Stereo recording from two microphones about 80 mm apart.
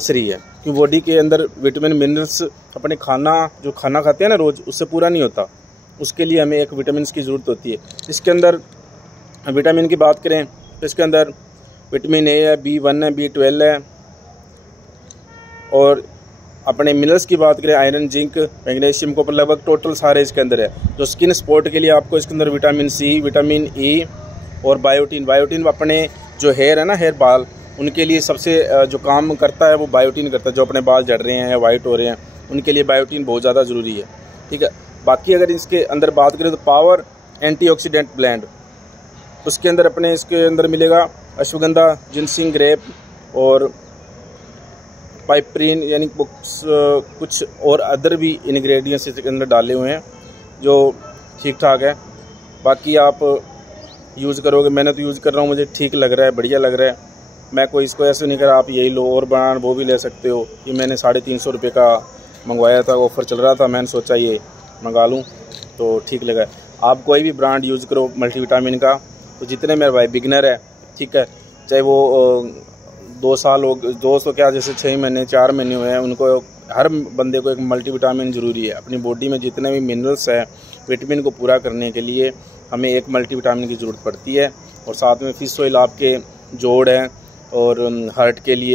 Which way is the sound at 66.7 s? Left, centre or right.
Right.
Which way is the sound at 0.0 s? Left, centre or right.
Right.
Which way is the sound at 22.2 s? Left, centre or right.
Right.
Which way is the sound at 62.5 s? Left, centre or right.
Right.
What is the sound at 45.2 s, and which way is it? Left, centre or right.
Speech, right.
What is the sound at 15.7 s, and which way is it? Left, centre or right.
Speech, right.